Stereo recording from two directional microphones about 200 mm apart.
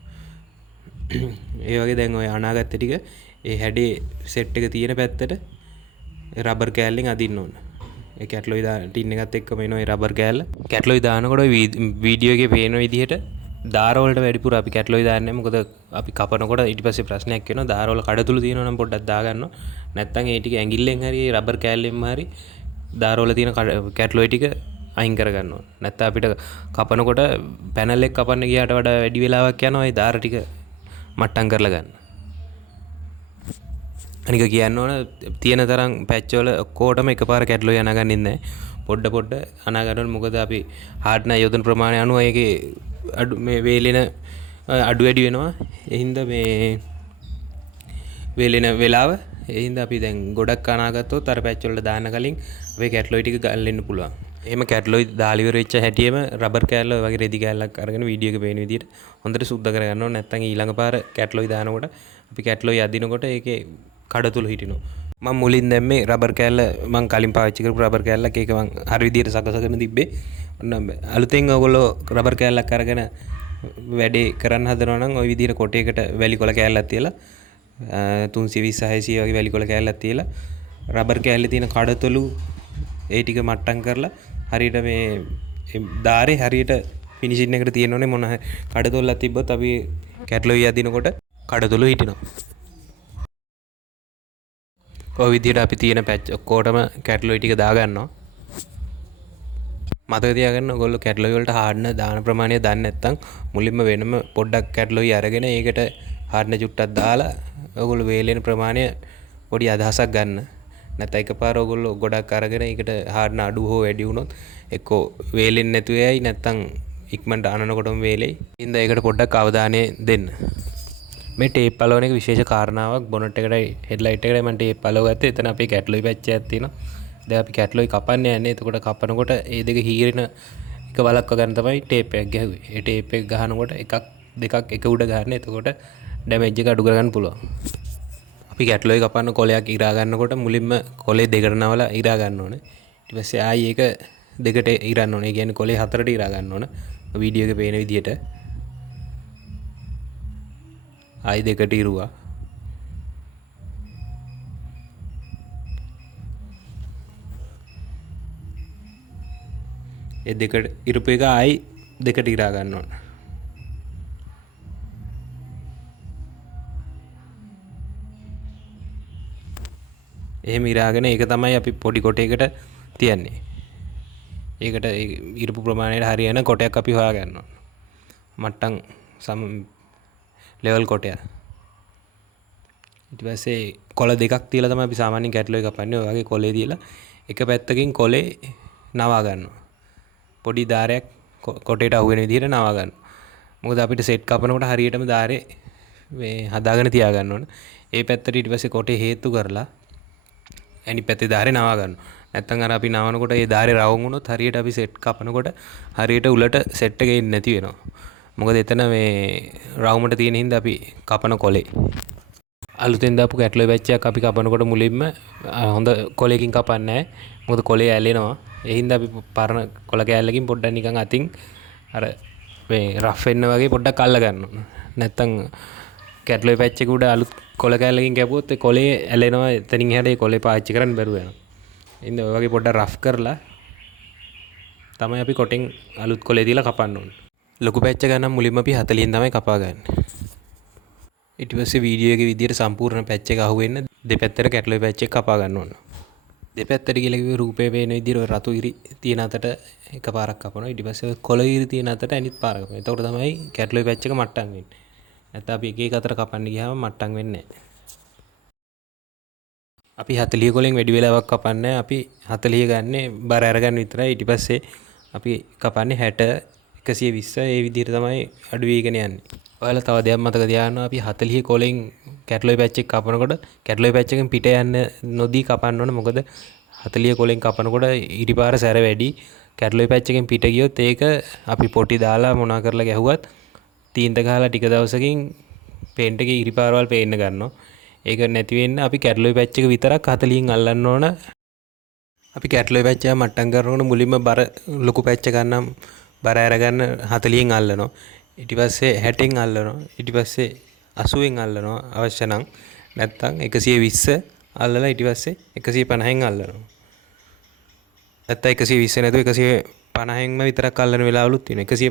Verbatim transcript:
ඒ වගේ දැන් ඔය අනාගත්ත ටික ඒ හැඩේ සෙට් එක තියෙන පැත්තට රබර් කෑල්ලෙන් අදින්න ඕන. ඒ කැට්ලොයි දා ටින් එකත් එක්කම එන ඔය රබර් කෑල්ල. කැට්ලොයි දානකොට වීඩියෝ එකේ පේන විදිහට දාර වලට වැඩිපුර අපි කැට්ලොයි දාන්නේ. මොකද අපි කපනකොට ඊට පස්සේ ප්‍රශ්නයක් වෙනවා. දාර වල කඩතුළු තියෙනවා නම් පොඩ්ඩක් දා ගන්නවා. නැත්නම් ඒ ටික ඇඟිල්ලෙන් හරි රබර් කෑල්ලෙන්ම හරි දාර වල තියෙන කැට්ලොයි ටික අයින් කර ගන්නවා. නැත්නම් අපිට කපනකොට පැනල් එක කපන්න ගියාට වඩා වැඩි වෙලාවක් යනවා ඒ දාර ටික මට්ටම් කරලා ගන්න. අනික කියන්න ඕන තියෙන තරම් පැච් වල ඔක්කොටම එකපාර කැට්ලොයි අනාගන්නෙ නැහැ. පොඩ පොඩ අනාගන්න ඕන. මොකද අපි හાર્ඩ්නර් යොදන ප්‍රමාණය අනුව ඒකේ අඩු මේ වේලෙන අඩු වැඩි වෙනවා. ඒ හින්දා මේ වේලෙන වෙලාව ඒ හින්දා අපි දැන් ගොඩක් අනාගත්තොත් අර පැච් වලට දාන්න කලින් අපේ කැට්ලොයි ටික ගල්ලෙන්න පුළුවන්. එහෙම කැට්ලොයි දාලා ඉවර වෙච්ච හැටියෙම රබර් කෑල්ල වගේ රෙදි කෑල්ලක් අරගෙන වීඩියෝ එක පේන විදිහට හොඳට සුද්ධ කරගන්න ඕන. නැත්නම් ඊළඟ පාර කැට්ලොයි දානකොට අපි කැට්ලොයි අදිනකොට ඒකේ කඩතුළු හිටිනවා. මම මුලින් දැම්මේ රබර් කෑල්ල මම කලින් පාවිච්චි කරපු රබර් කෑල්ලක්. ඒක මම හරි විදිහට සකසගෙන තිබ්බේ. ඔන්න අලුතෙන් ඔයගොල්ලෝ රබර් කෑල්ලක් අරගෙන වැඩේ කරන්න හදනවා නම් ওই විදිහට කොටයකට වැලි කොළ කෑල්ලක් තියලා තුන්සිය විස්ස හයසිය වගේ වැලි කොළ කෑල්ලක් තියලා රබර් කෑල්ලේ තියෙන කඩතුළු ඒ ටික මට්ටම් කරලා හරියට මේ දාරේ හරියට ෆිනිෂින් එකට තියෙනෝනේ මොන කඩතොල්ලක් තිබ්බොත් අපි කැට්ලොයි අදිනකොට කඩතොළු හිටිනවා. ඔය විදිහට අපි තියෙන පැච් ඔක්කොටම කැට්ලොයි ටික දා ගන්නවා. මතක තියාගන්න ඔයගොල්ලෝ කැට්ලොයි වලට හાર્ඩ්නර් දාන ප්‍රමාණය දන්නේ නැත්නම් මුලින්ම වෙනම පොඩ්ඩක් කැට්ලොයි අරගෙන ඒකට හાર્ඩ්නර් චුට්ටක් දාලා ඔයගොල්ලෝ වේලෙන ප්‍රමාණය පොඩි අදහසක් ගන්න. නැත්නම් එකපාර ඔයගොල්ලෝ ගොඩක් අරගෙන ඒකට හાર્ඩ්නර් අඩු හෝ වැඩි වුණොත් එක්කෝ වේලෙන්නේ නැතු වෙයි නැත්නම් ඉක්මනට අනනකොටම වේලෙයි. ඉතින් ඒකට පොඩ්ඩක් අවධානය දෙන්න. මේ ටේප් පලවන එක විශේෂ කාරණාවක්. බොනට් එකටයි හෙඩ්ලයිට් එකටයි මම ටේප් පලව ගත්තේ. එතන අපේ කැට්ලොයි පැච් එකක් තියෙනවා. දැන් අපි කැට්ලොයි කපන්න යන්නේ. එතකොට කපනකොට ඒ දෙක හීරෙන එක වලක්ව ගන්න තමයි ටේප් එකක් ගහුවේ. ඒ ටේප් එක ගහනකොට එකක් දෙකක් එක උඩ ගන්න. එතකොට ඩැමේජ් එක අඩු කරගන්න පුළුවන්. අපි කැට්ලොයි කපන්න කොලයක් ඉරා ගන්නකොට මුලින්ම කොලේ දෙකට නවලා ඉරා ගන්න ඕනේ. ඊට පස්සේ ආයි ඒක දෙකට ඉරන්න ඕනේ. ඒ කියන්නේ කොලේ හතරට ඉරා ගන්න ඕනේ. වීඩියෝ එකේ පේන විදිහට ආයි දෙකට ඉරුවා. ඒ දෙකට ඉරුපු එක ආයි දෙකට ඉරා ගන්න ඕන. එහෙම ඉරාගෙන ඒක තමයි අපි පොඩි කොටයකට තියන්නේ. ඒකට ඉරපු ප්‍රමාණයට හරියන කොටයක් අපි හොයා ගන්න ඕන. මට්ටම් සම ලෙවල් කොටයක්. ඊට පස්සේ කොළ දෙකක් තියලා තමයි අපි සාමාන්‍යයෙන් කැටලෝ එක කපන්නේ. ඔය වගේ කොලේ තියලා එක පැත්තකින් කොලේ නවා ගන්නවා. පොඩි දාරයක් කොටේට අහු වෙන විදිහට නවා ගන්නවා. මොකද අපිට සෙට් කපනකොට හරියටම දාරේ මේ හදාගෙන තියා ගන්න ඕන. ඒ පැත්තට ඊට පස්සේ කොටේ හේතු කරලා අනිත් පැත්තේ දාරේ නවා ගන්නවා. නැත්තම් අර අපි නවනකොට ඒ දාරේ රවුම් වුණොත් හරියට අපි සෙට් කපනකොට හරියට උලට සෙට් එක එන්නේ නැති වෙනවා. මොකද එතන මේ රවුමට තියෙන හින්දා අපි කපන කොලේ. අලුතෙන් දාපු කැටලෝ බැච් එකක් අපි කපනකොට මුලින්ම හොඳ කොලයකින් කපන්නේ නැහැ. මොකද කොලේ ඇලෙනවා. ඒ හින්දා අපි පරණ කොළ කෑල්ලකින් පොඩ්ඩක් නිකන් අතින් අර මේ රෆ් වෙන්න වගේ පොඩ්ඩක් අල්ල ගන්න ඕන. නැත්තම් කැටලෝ බැච් එක උඩ අලුත් කොළ කෑල්ලකින් කැපුවොත් ඒ කොලේ ඇලෙනවා. එතනින් එහාට ඒ කොලේ පාවිච්චි කරන්න බැරුව යනවා. ඉතින් ඔය වගේ පොඩ්ඩක් රෆ් කරලා තමයි අපි කොටෙන් අලුත් කොලේ දීලා කපන්න ඕන. ලොකු පැච් එක නම් මුලින්ම අපි හතලියෙන් තමයි කපා ගන්න. ඊට පස්සේ වීඩියෝ එකේ විදියට සම්පූර්ණ පැච් එක අහුවෙන්න දෙපැත්තට කැටලෝ පැච් එක කපා ගන්න ඕන. දෙපැත්තට කියලා කිව්වේ රූපේ පේන විදියට ඔය රතු ඉරි තියෙන අතට එකපාරක් කපනවා. ඊට පස්සේ කොළ ඉරි තියෙන අතට අනිත් පාර කපනවා. එතකොට තමයි කැටලෝ පැච් එක මට්ටම් වෙන්නේ. නැත්නම් අපි එක එක අතට කපන්න ගියාම මට්ටම් වෙන්නේ නැහැ. අපි හතලිය කොලෙන් වැඩි වෙලාවක් කපන්නේ. අපි හතලිය ගන්නේ බර අරගන්න විතරයි. ඊට පස්සේ අපි කපන්නේ හැට එකසිය විස්ස ඒ විදිහට තමයි අඩු වෙගෙන යන්නේ. ඔයාලා තව දෙයක් මතක තියාගන්න. අපි හතලිය කොලෙන් කැටලෝ පැච් එක කපනකොට කැටලෝ පැච් එකෙන් පිට යන්න නොදී කපන්න ඕන. මොකද හතලිය කොලෙන් කපනකොට ඉරිපාර සැර වැඩි. කැටලෝ පැච් එකෙන් පිට ගියොත් ඒක අපි පොටි දාලා මොනා කරලා ගැහුවත් තීන්ත ගහලා ටික දවසකින් පේන්ට් එකේ ඉරිපාරවල් පේන්න ගන්නවා. ඒක නැති වෙන්න අපි කැටලෝ පැච් එක විතරක් හතලියෙන් අල්ලන්න ඕන. අපි කැටලෝ පැච් එක මට්ටම් කරනකොට මුලින්ම බර ලොකු පැච් එක ගන්නම් බර අරගන්න හතලියෙන් අල්ලනවා. ඊට පස්සේ හැටෙන් අල්ලනවා. ඊට පස්සේ අසූවෙන් අල්ලනවා අවශ්‍ය නම්. නැත්තම් එකසිය විස්ස අල්ලලා ඊට පස්සේ එකසිය පනහෙන් අල්ලනවා. නැත්තම් එකසිය විස්ස නැතුව එකසිය පනහෙන්ම විතරක් අල්ලන වෙලාවලුත් තියෙනවා. එකසිය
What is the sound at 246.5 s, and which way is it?
A man's voice, 40° right (ahead or behind).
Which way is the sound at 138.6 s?
40° right (ahead or behind).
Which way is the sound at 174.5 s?
40° right (ahead or behind).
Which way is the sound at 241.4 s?
45° right (ahead or behind).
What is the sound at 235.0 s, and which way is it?
Speech, 40° right (ahead or behind).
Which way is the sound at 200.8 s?
55° right (ahead or behind).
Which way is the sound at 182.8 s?
45° right (ahead or behind).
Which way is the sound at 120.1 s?
45° right (ahead or behind).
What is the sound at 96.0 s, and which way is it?
Speech, 40° right (ahead or behind).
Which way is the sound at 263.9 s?
40° right (ahead or behind).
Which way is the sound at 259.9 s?
40° right (ahead or behind).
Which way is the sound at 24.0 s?
40° right (ahead or behind).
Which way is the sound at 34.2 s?
40° right (ahead or behind).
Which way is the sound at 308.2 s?
45° right (ahead or behind).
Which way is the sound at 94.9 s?
40° right (ahead or behind).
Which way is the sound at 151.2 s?
40° right (ahead or behind).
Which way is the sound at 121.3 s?
45° right (ahead or behind).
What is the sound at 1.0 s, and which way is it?
Speech, 30° right (ahead or behind).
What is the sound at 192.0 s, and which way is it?
Speech, 50° right (ahead or behind).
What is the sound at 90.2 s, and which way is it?
Speech, 50° right (ahead or behind).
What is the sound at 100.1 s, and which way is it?
A man's voice, 45° right (ahead or behind).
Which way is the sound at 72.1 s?
40° right (ahead or behind).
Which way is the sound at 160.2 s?
35° right (ahead or behind).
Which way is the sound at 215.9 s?
40° right (ahead or behind).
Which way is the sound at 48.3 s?
40° right (ahead or behind).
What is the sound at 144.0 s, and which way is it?
Speech, 40° right (ahead or behind).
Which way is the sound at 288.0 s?
40° right (ahead or behind).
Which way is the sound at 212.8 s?
40° right (ahead or behind).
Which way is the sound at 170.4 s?
40° right (ahead or behind).